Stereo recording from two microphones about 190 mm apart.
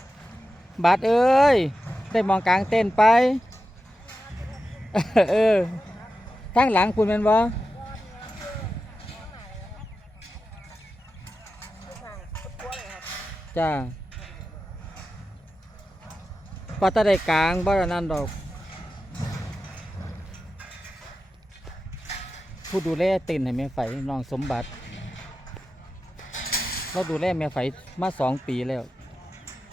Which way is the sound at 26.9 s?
Centre (ahead or behind).